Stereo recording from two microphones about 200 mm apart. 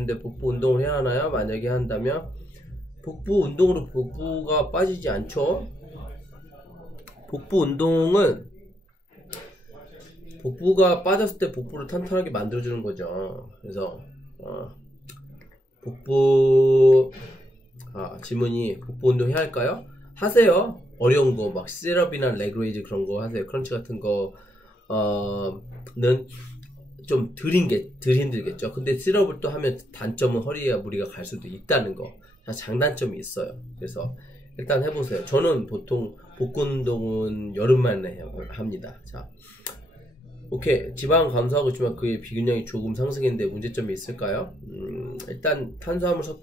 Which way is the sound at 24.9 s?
10° left (ahead or behind).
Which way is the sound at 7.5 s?
10° left (ahead or behind).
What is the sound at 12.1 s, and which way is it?
Speech, 10° left (ahead or behind).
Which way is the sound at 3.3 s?
10° left (ahead or behind).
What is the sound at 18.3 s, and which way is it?
Speech, 5° left (ahead or behind).